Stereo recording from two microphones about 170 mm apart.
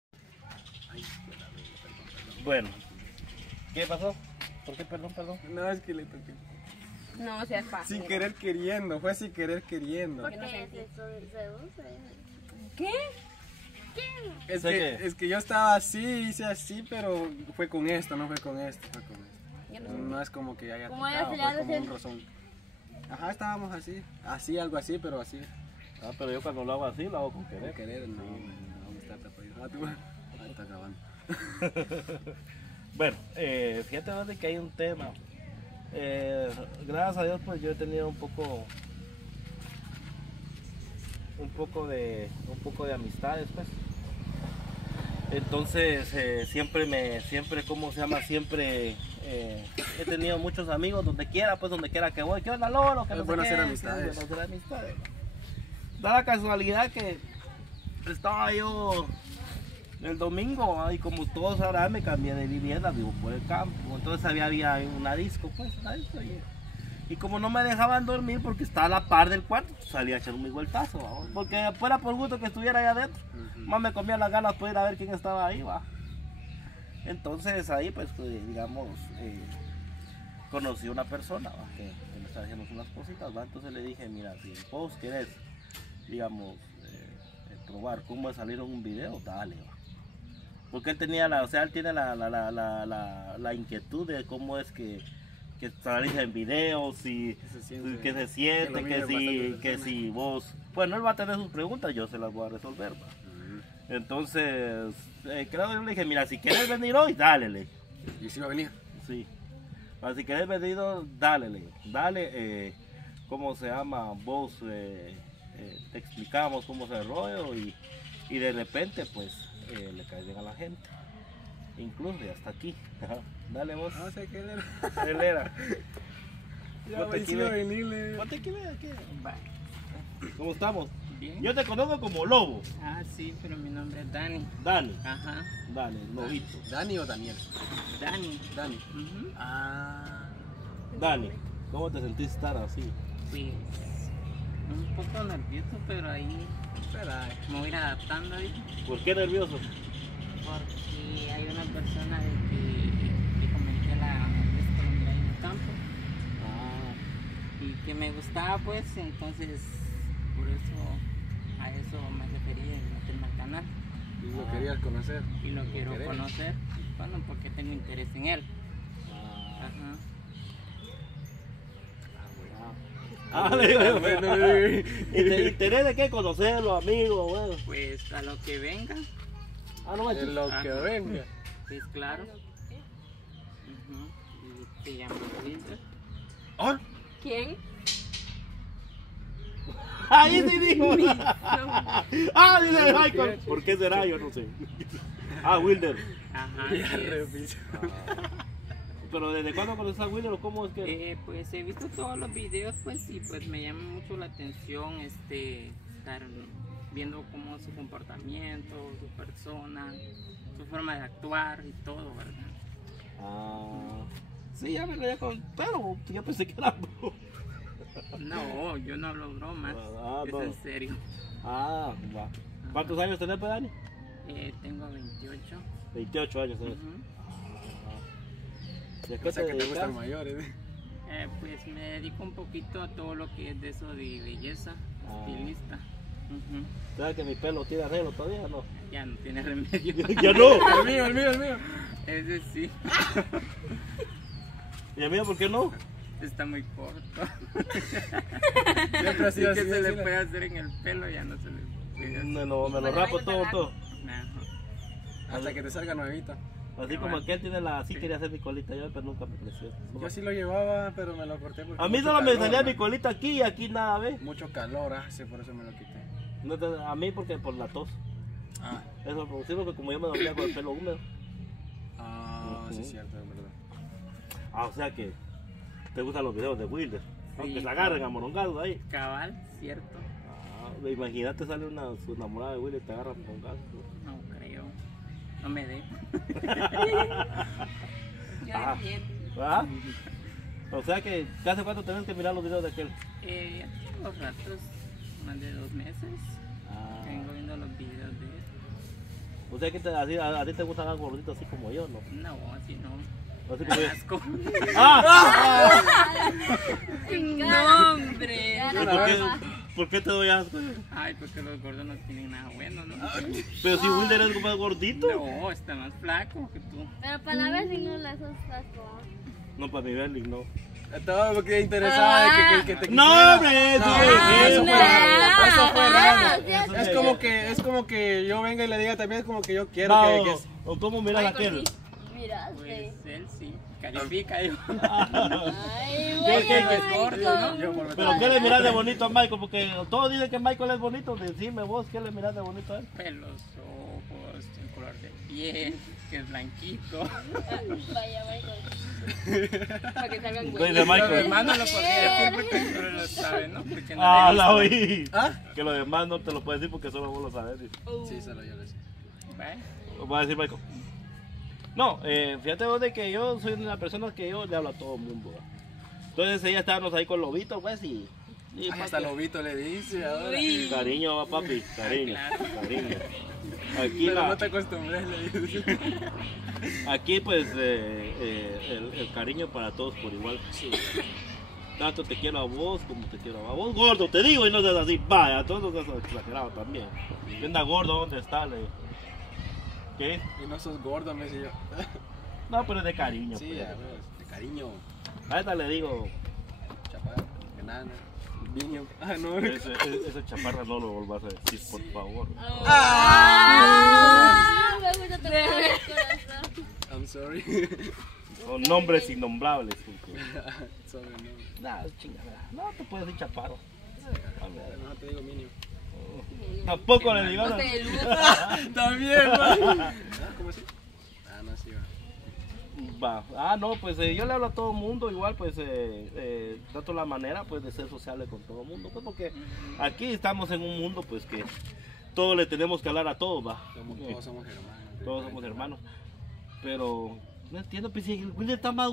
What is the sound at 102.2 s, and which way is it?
Speech, 10° right (ahead or behind).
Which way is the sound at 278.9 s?
15° right (ahead or behind).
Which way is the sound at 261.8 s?
25° right (ahead or behind).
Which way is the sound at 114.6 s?
25° right (ahead or behind).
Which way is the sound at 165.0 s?
15° right (ahead or behind).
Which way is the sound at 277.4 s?
25° right (ahead or behind).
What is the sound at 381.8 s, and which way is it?
Speech, 30° right (ahead or behind).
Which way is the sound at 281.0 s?
30° right (ahead or behind).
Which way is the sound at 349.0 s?
Centre (ahead or behind).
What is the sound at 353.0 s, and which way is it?
Speech, 5° right (ahead or behind).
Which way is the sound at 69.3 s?
15° right (ahead or behind).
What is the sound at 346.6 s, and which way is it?
Speech, 15° right (ahead or behind).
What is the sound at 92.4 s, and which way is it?
Speech, 20° right (ahead or behind).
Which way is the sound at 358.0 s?
Centre (ahead or behind).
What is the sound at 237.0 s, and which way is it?
Speech, 20° right (ahead or behind).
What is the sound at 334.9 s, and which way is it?
A man's voice, 30° right (ahead or behind).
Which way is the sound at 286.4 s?
30° right (ahead or behind).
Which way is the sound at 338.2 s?
30° right (ahead or behind).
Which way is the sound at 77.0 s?
20° right (ahead or behind).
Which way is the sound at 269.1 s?
20° right (ahead or behind).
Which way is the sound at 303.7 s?
10° right (ahead or behind).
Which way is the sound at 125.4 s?
5° right (ahead or behind).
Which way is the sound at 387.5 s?
35° right (ahead or behind).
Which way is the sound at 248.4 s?
10° left (ahead or behind).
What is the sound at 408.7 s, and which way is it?
A man's voice, 20° right (ahead or behind).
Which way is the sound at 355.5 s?
25° right (ahead or behind).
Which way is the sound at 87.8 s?
20° right (ahead or behind).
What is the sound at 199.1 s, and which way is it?
A man's voice, 25° right (ahead or behind).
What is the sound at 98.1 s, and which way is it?
Speech, 30° right (ahead or behind).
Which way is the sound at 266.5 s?
20° right (ahead or behind).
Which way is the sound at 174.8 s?
15° right (ahead or behind).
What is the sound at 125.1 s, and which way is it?
Speech, 25° right (ahead or behind).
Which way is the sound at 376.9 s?
30° right (ahead or behind).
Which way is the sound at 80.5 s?
20° right (ahead or behind).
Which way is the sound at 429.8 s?
30° right (ahead or behind).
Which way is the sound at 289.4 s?
20° right (ahead or behind).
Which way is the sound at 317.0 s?
15° left (ahead or behind).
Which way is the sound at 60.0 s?
15° right (ahead or behind).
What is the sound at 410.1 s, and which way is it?
A man's voice, centre (ahead or behind).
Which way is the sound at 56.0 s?
25° right (ahead or behind).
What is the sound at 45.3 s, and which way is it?
Speech, 15° right (ahead or behind).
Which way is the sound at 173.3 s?
20° right (ahead or behind).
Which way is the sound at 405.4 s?
5° left (ahead or behind).